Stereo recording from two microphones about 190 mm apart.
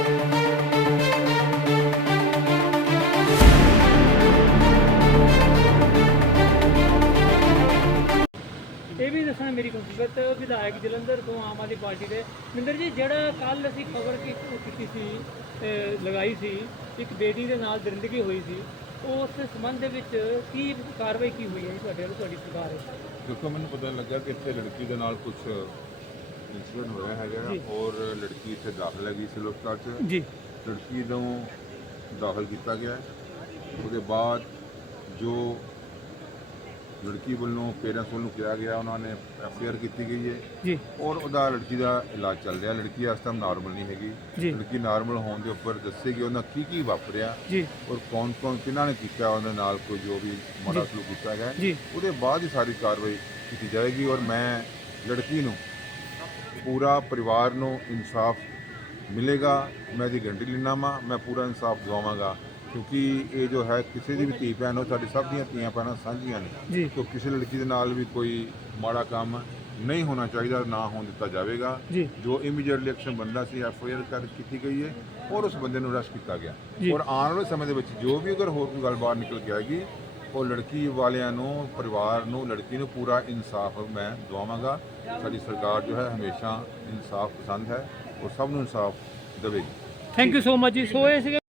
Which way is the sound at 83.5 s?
5° left (ahead or behind).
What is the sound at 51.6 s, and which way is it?
Speech, 5° left (ahead or behind).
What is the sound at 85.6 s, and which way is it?
Speech, 10° left (ahead or behind).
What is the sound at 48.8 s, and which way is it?
A man's voice, 20° left (ahead or behind).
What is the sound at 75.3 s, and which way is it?
Speech, 10° left (ahead or behind).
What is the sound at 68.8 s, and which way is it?
Speech, 5° left (ahead or behind).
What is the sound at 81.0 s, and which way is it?
Speech, 10° left (ahead or behind).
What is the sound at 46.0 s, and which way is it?
A man's voice, 20° left (ahead or behind).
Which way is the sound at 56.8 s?
15° left (ahead or behind).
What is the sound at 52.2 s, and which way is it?
A man's voice, 15° left (ahead or behind).